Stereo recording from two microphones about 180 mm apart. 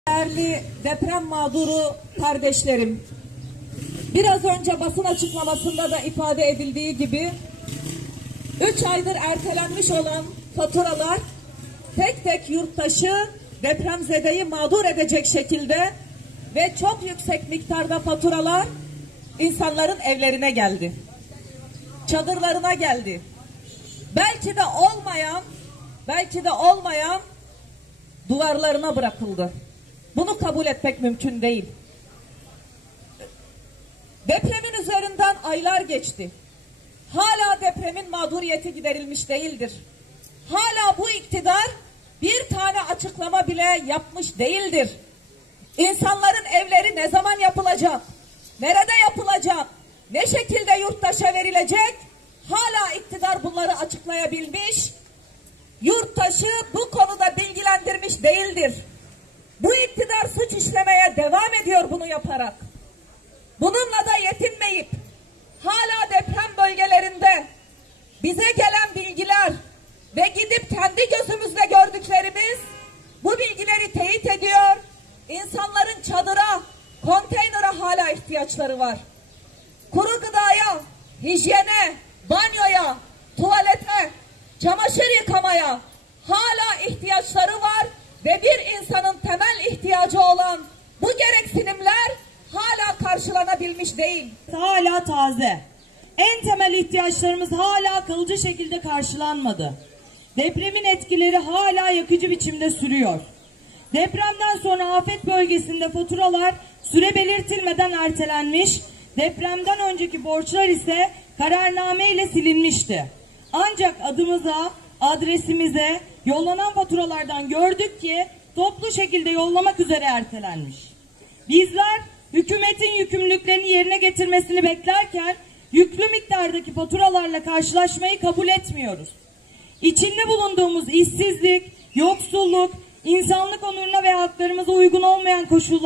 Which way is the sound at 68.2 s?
15° right (ahead or behind).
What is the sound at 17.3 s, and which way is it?
Speech, 30° right (ahead or behind).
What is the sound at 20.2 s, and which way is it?
A woman's voice, 40° right (ahead or behind).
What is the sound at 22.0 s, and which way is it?
A woman's voice, 40° right (ahead or behind).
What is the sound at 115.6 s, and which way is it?
A woman's voice, 20° right (ahead or behind).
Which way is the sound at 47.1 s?
30° right (ahead or behind).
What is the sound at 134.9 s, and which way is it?
A man's voice, 30° right (ahead or behind).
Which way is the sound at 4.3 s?
45° right (ahead or behind).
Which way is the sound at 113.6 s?
30° right (ahead or behind).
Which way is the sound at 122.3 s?
20° right (ahead or behind).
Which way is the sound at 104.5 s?
25° right (ahead or behind).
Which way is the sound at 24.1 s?
40° right (ahead or behind).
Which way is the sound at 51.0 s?
30° right (ahead or behind).